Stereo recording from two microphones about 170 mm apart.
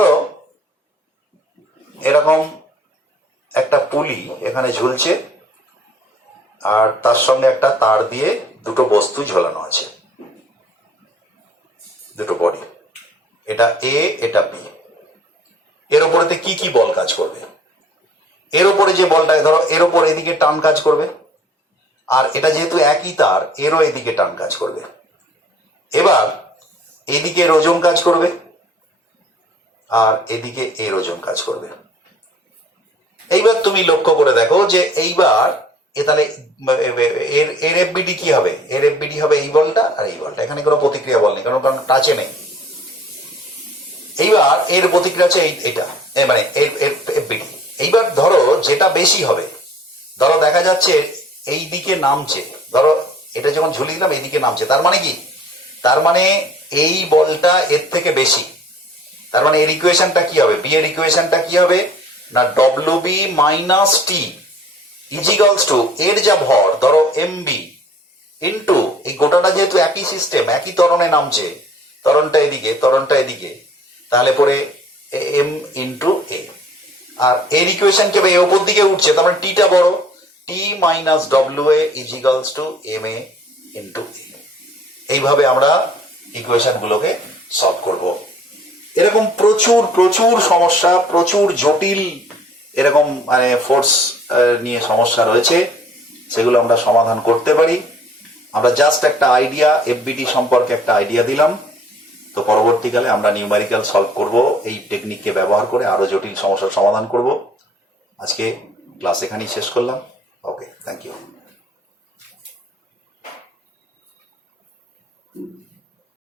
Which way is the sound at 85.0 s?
20° left (ahead or behind).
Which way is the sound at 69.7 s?
20° left (ahead or behind).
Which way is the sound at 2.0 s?
10° left (ahead or behind).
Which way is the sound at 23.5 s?
15° left (ahead or behind).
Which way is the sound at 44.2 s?
25° left (ahead or behind).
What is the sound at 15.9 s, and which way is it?
Speech, 25° left (ahead or behind).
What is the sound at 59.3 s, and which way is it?
A man's voice, 25° left (ahead or behind).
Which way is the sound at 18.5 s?
20° left (ahead or behind).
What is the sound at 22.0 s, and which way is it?
Speech, 15° left (ahead or behind).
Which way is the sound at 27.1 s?
20° left (ahead or behind).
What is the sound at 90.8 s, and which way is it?
Speech, 10° left (ahead or behind).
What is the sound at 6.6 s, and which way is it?
Speech, 10° left (ahead or behind).